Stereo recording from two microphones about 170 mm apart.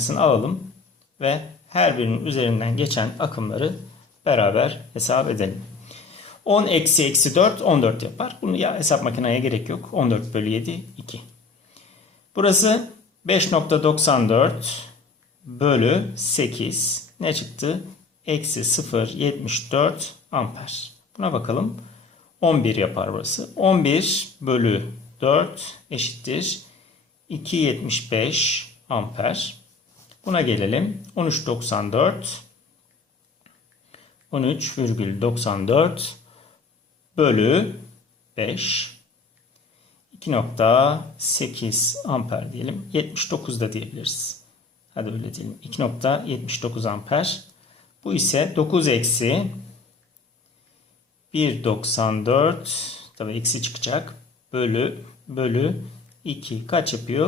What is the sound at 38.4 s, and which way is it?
Speech, 35° left (ahead or behind).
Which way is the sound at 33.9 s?
35° left (ahead or behind).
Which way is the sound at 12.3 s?
40° left (ahead or behind).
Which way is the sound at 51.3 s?
35° left (ahead or behind).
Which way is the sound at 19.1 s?
40° left (ahead or behind).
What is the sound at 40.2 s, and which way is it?
Speech, 35° left (ahead or behind).